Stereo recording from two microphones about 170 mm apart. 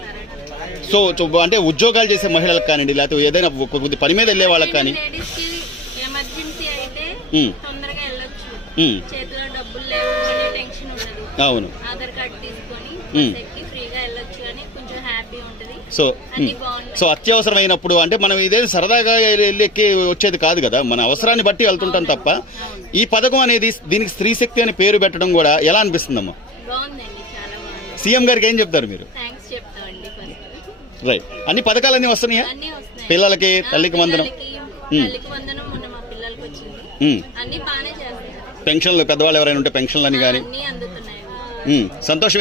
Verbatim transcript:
So అంటే ఉద్యోగాలు చేసే మహిళలకు కానివ్వండి, లేకపోతే ఏదైనా కొద్ది పని మీద వెళ్ళే వాళ్ళకి కానీ అవును సో సో అత్యవసరమైనప్పుడు అంటే మనం ఇదే సరదాగా వెళ్ళి వచ్చేది కాదు కదా, మన అవసరాన్ని బట్టి వెళ్తుంటాం తప్ప. ఈ పథకం అనేది దీనికి స్త్రీ శక్తి అని పేరు పెట్టడం కూడా ఎలా అనిపిస్తుందమ్మా? సీఎం గారికి ఏం చెప్తారు మీరు? రైట్. అన్ని పథకాలన్నీ వస్తున్నాయా పిల్లలకి? తల్లికి వందనం, పెన్షన్లు, పెద్దవాళ్ళు ఎవరైనా ఉంటే పెన్షన్లు అని కానీ సంతోషం.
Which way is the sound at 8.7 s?
50° left (ahead or behind).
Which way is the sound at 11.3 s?
45° left (ahead or behind).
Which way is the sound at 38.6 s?
55° left (ahead or behind).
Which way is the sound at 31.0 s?
45° left (ahead or behind).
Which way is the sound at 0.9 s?
45° left (ahead or behind).